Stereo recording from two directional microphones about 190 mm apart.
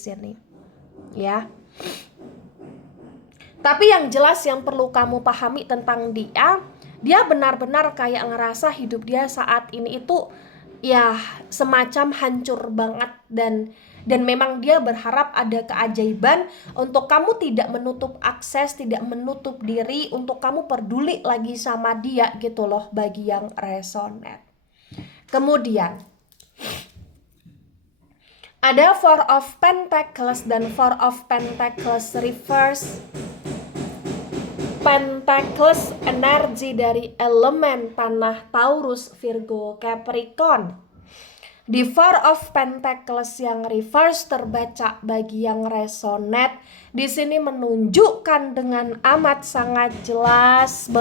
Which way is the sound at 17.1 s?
45° left (ahead or behind).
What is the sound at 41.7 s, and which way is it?
A woman's voice, 40° left (ahead or behind).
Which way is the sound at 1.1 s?
50° left (ahead or behind).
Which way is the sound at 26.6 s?
45° left (ahead or behind).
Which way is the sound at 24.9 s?
55° left (ahead or behind).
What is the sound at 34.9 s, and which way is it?
A woman's voice, 30° left (ahead or behind).